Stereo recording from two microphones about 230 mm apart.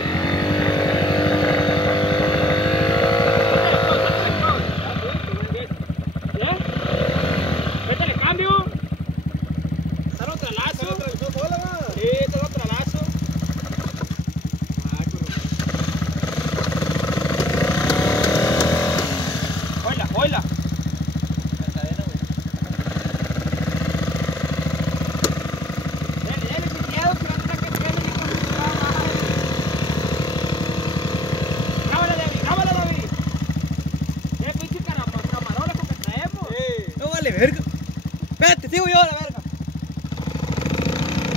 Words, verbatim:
Verga. Espérate, sigo yo a la verga.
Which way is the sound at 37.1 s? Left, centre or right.
Left.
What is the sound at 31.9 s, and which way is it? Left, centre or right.
Vehicle, left.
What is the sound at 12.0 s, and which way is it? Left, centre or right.
Vehicle, left.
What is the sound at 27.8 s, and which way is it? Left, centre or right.
Vehicle, centre.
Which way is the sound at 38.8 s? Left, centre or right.
Left.